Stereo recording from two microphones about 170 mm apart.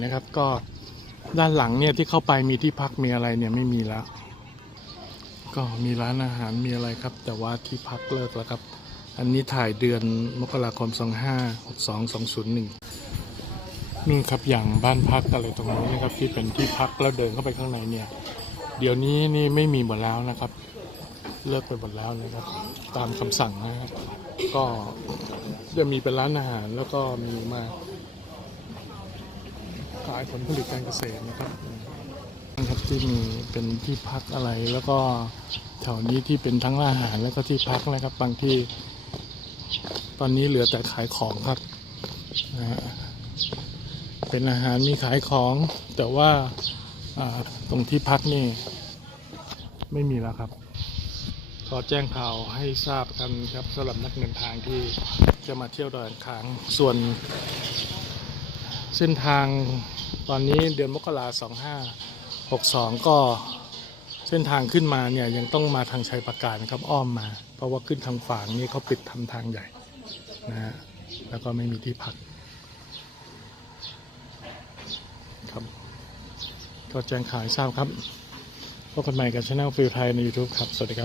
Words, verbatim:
นะครับก็ด้านหลังเนี่ยที่เข้าไปมีที่พักมีอะไรเนี่ยไม่มีแล้วก็มีร้านอาหารมีอะไรครับแต่ว่าที่พักเลิกแล้วครับอันนี้ถ่ายเดือนมกราคมสองห้าหกสอง สองศูนย์หนึ่งนี่ครับอย่างบ้านพักอะไรตรงนี้นะครับที่เป็นที่พักแล้วเดินเข้าไปข้างในเนี่ยเดี๋ยวนี้นี่ไม่มีหมดแล้วนะครับเลิกไปหมดแล้วนะครับตามคำสั่งนะครับก็จะมีเป็นร้านอาหารแล้วก็มีมาขายผลผลิตการเกษตรนะครับนะครับที่มีเป็นที่พักอะไรแล้วก็แถวนี้ที่เป็นทั้งร้านอาหารแล้วก็ที่พักนะครับบางที่ตอนนี้เหลือแต่ขายของครับเป็นอาหารมีขายของแต่ว่าตรงที่พักนี่ไม่มีแล้วครับขอแจ้งข่าวให้ทราบกันครับสำหรับนักเดินทางที่จะมาเที่ยวดอยอ่างขางส่วนเส้นทางตอนนี้เดือนมกราคมสองห้าหกสองก็เส้นทางขึ้นมาเนี่ยยังต้องมาทางชัยปราการครับอ้อมมาเพราะว่าขึ้นทางฝางนี่เขาปิดทำทางใหญ่นะฮะแล้วก็ไม่มีที่พักครับก็แจ้งข่าวให้ทราบครับพบกันใหม่กับช่องฟิลไทยใน YouTube ครับสวัสดีครับ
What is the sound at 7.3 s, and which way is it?
Speech, 20° left (ahead or behind).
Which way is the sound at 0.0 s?
25° left (ahead or behind).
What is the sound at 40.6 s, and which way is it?
Speech, 25° left (ahead or behind).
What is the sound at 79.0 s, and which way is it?
Speech, 25° left (ahead or behind).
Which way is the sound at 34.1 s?
25° left (ahead or behind).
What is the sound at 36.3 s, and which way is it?
Speech, 30° left (ahead or behind).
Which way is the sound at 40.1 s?
25° left (ahead or behind).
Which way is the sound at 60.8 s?
15° left (ahead or behind).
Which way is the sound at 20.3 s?
40° left (ahead or behind).